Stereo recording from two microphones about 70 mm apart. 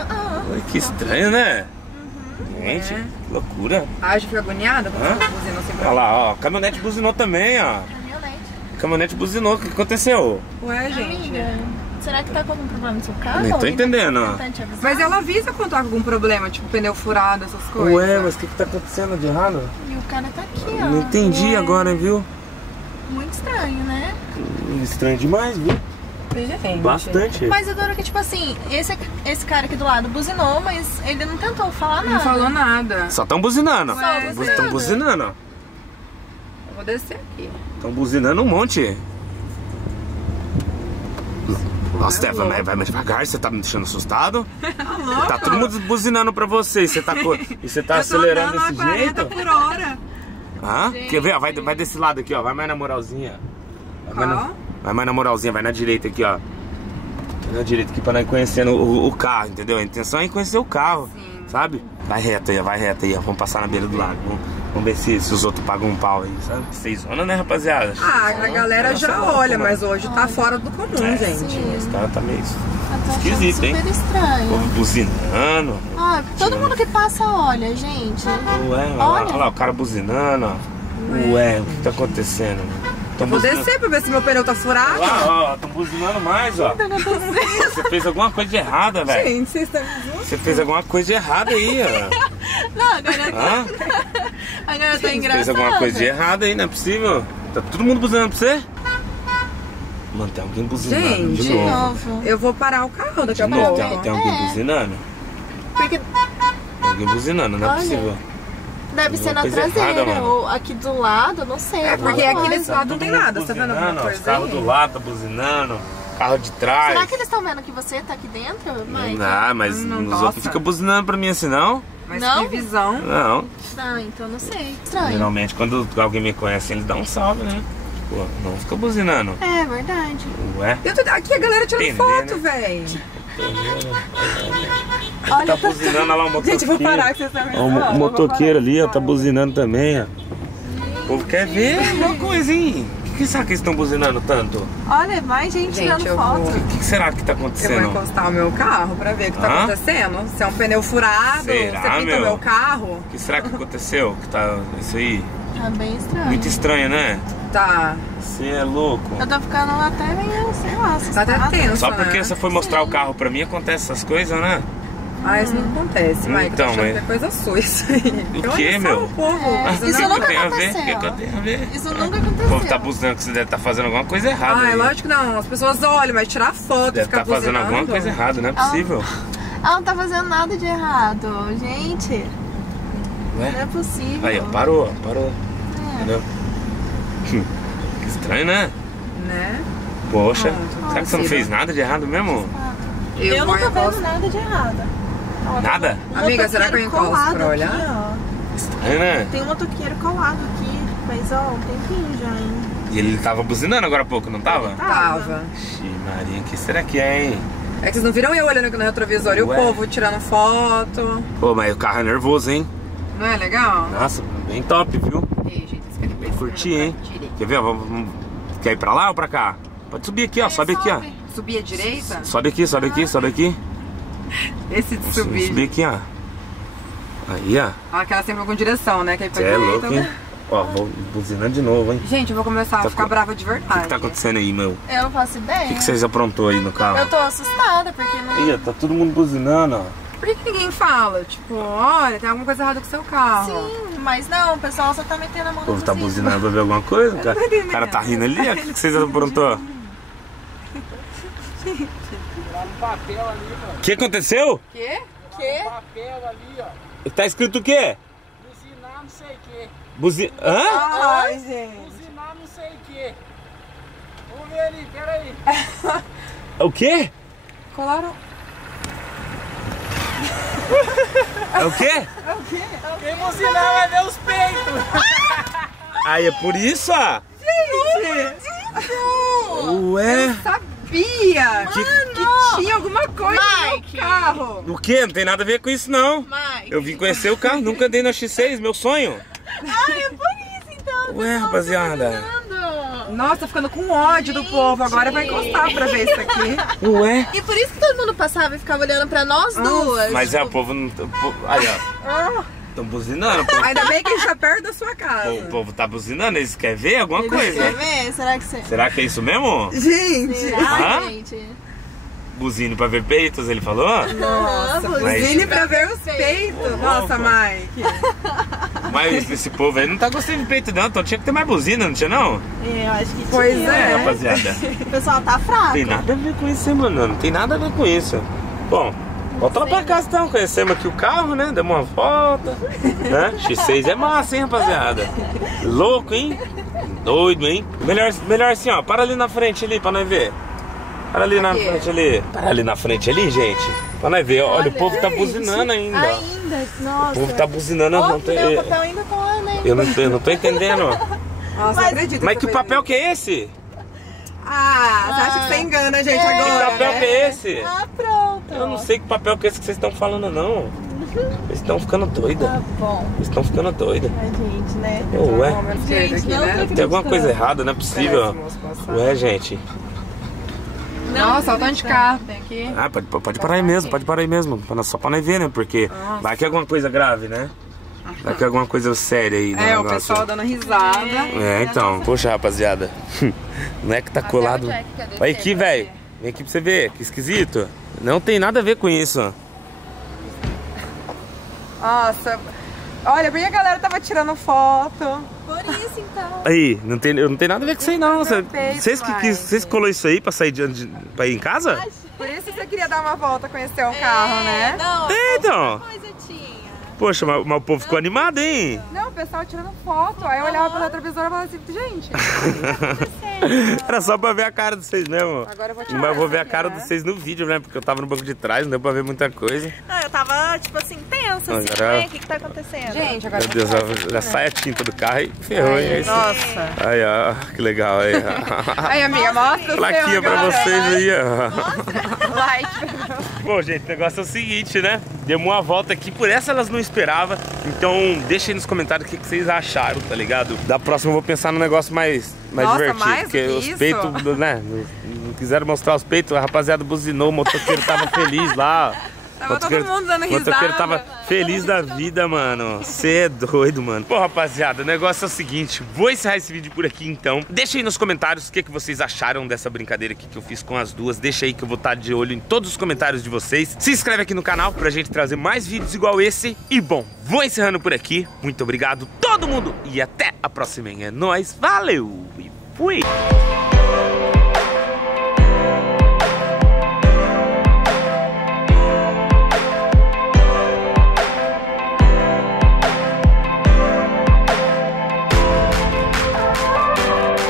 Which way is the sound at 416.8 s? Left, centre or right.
Right.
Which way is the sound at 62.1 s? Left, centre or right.
Right.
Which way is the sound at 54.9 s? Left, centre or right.
Right.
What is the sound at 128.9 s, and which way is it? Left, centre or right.
Speech, centre.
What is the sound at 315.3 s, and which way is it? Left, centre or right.
Speech, left.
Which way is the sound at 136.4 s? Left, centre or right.
Left.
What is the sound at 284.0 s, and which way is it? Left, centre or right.
Speech, centre.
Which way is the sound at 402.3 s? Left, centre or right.
Centre.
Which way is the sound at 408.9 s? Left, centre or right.
Centre.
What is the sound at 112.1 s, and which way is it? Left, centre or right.
A woman's voice, left.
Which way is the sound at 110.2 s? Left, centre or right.
Centre.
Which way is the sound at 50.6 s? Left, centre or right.
Right.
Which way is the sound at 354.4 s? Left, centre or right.
Left.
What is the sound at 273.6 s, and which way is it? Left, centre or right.
Speech, centre.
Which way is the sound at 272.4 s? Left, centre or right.
Left.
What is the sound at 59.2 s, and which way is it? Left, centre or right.
Speech, right.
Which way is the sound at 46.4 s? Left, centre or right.
Right.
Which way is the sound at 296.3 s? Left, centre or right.
Left.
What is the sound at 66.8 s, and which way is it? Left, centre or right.
Speech, centre.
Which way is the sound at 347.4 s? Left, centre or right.
Centre.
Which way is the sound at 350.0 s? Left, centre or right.
Centre.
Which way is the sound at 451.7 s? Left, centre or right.
Centre.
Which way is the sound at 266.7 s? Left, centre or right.
Right.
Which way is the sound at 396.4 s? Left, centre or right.
Centre.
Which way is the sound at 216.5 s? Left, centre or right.
Centre.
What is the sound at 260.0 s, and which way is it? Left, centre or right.
Speech, centre.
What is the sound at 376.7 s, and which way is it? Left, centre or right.
Speech, right.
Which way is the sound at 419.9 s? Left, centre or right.
Left.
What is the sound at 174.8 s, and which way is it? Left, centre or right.
Speech, left.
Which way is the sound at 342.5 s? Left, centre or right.
Centre.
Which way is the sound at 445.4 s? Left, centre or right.
Centre.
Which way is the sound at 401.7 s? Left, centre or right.
Centre.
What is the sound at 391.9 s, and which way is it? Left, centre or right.
Speech, centre.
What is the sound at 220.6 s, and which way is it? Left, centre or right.
Speech, centre.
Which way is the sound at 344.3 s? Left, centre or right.
Right.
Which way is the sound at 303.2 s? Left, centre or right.
Centre.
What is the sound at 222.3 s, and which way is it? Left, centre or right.
Speech, right.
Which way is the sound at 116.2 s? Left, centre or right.
Centre.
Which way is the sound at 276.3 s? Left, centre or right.
Centre.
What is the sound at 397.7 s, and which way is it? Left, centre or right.
Speech, centre.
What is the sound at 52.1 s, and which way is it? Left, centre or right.
Speech, centre.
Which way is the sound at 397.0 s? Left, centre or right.
Left.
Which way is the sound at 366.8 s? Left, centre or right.
Centre.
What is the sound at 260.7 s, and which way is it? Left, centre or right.
A woman's voice, left.